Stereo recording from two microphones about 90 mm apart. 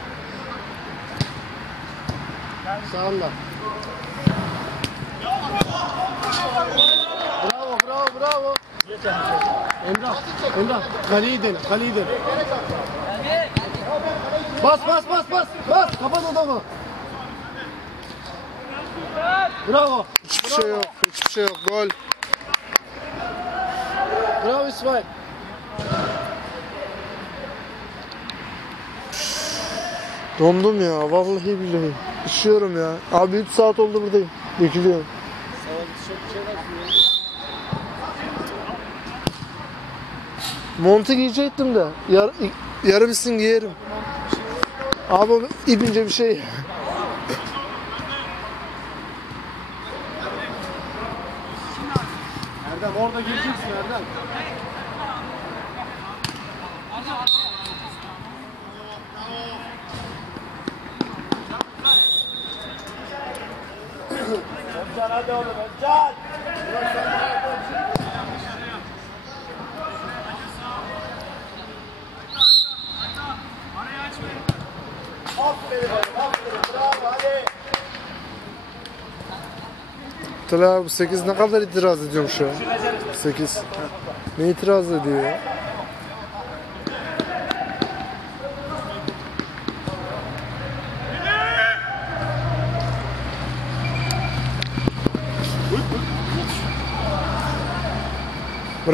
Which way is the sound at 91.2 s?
20° right (ahead or behind).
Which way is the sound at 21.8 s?
65° right (ahead or behind).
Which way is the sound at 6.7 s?
55° right (ahead or behind).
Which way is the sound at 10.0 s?
50° right (ahead or behind).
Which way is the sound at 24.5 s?
45° right (ahead or behind).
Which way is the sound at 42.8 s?
Centre (ahead or behind).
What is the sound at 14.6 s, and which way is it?
A man's voice, 40° right (ahead or behind).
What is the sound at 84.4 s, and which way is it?
A man's voice, 15° left (ahead or behind).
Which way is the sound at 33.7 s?
15° right (ahead or behind).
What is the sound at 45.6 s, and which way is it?
Speech, centre (ahead or behind).